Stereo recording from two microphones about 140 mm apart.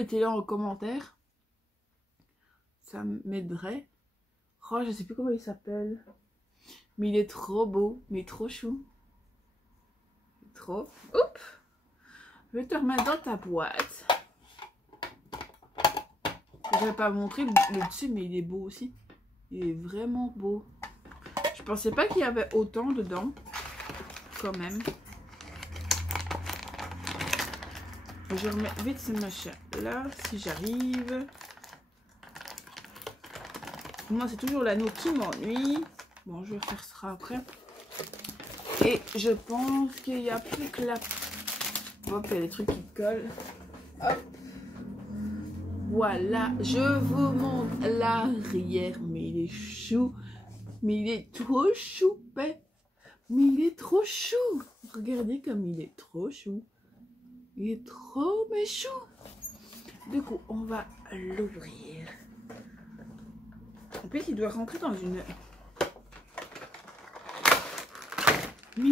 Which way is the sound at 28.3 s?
Centre (ahead or behind).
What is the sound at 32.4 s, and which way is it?
Typing, centre (ahead or behind).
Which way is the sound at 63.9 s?
5° left (ahead or behind).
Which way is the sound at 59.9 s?
10° left (ahead or behind).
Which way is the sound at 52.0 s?
Centre (ahead or behind).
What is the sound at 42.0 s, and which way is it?
Speech, 15° left (ahead or behind).